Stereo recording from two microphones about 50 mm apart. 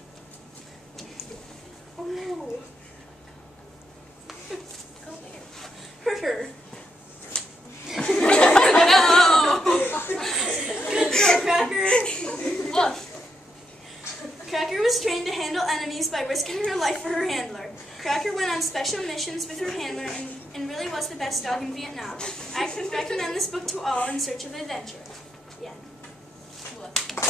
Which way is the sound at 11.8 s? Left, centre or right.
Centre.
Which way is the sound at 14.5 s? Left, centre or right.
Centre.